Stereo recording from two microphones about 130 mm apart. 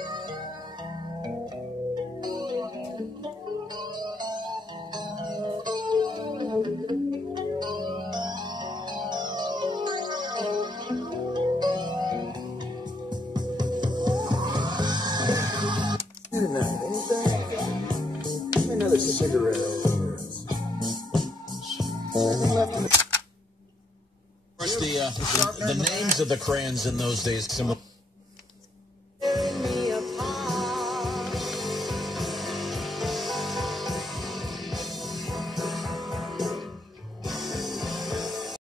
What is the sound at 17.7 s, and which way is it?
Music, 30° left (ahead or behind).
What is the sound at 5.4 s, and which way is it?
Music, 35° right (ahead or behind).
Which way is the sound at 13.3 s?
35° right (ahead or behind).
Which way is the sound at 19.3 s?
Centre (ahead or behind).